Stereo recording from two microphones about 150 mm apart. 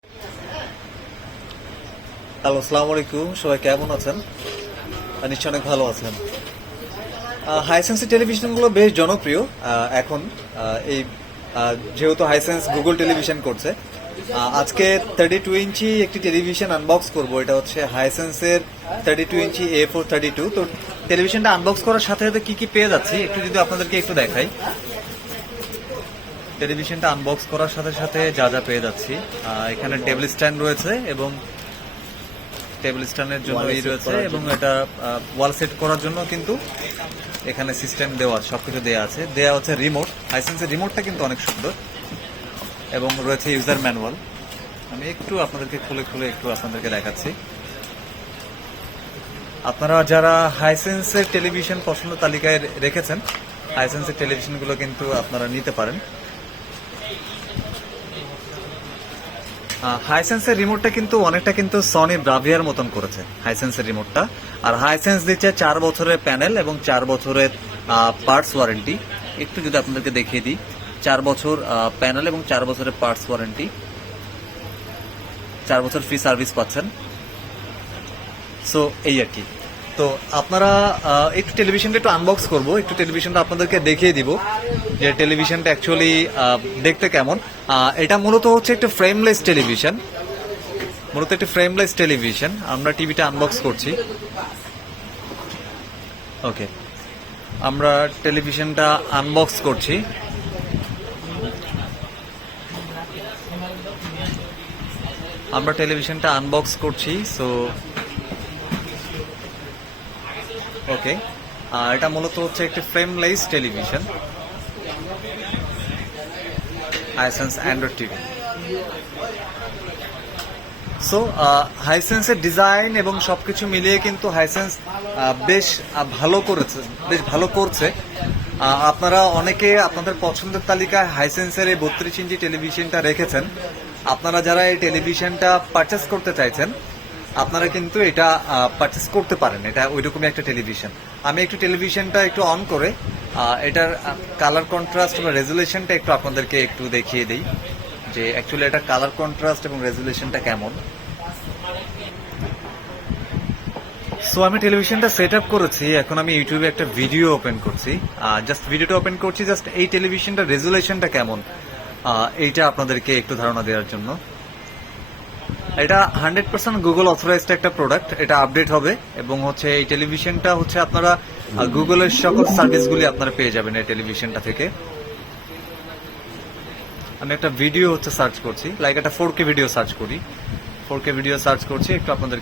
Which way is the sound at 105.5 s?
5° left (ahead or behind).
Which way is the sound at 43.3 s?
15° left (ahead or behind).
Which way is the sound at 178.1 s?
Centre (ahead or behind).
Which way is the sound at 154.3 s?
10° left (ahead or behind).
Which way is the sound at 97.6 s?
15° left (ahead or behind).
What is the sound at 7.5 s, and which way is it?
Speech, centre (ahead or behind).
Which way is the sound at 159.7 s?
15° left (ahead or behind).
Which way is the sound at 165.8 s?
15° left (ahead or behind).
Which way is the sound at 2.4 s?
5° right (ahead or behind).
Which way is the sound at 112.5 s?
25° left (ahead or behind).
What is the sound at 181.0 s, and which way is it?
A man's voice, 25° left (ahead or behind).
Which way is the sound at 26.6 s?
10° left (ahead or behind).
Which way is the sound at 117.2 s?
20° left (ahead or behind).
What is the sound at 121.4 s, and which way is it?
A man's voice, 25° left (ahead or behind).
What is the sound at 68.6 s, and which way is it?
A man's voice, 15° left (ahead or behind).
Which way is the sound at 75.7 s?
10° left (ahead or behind).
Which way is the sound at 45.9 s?
10° left (ahead or behind).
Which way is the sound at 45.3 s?
5° left (ahead or behind).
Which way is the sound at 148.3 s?
10° left (ahead or behind).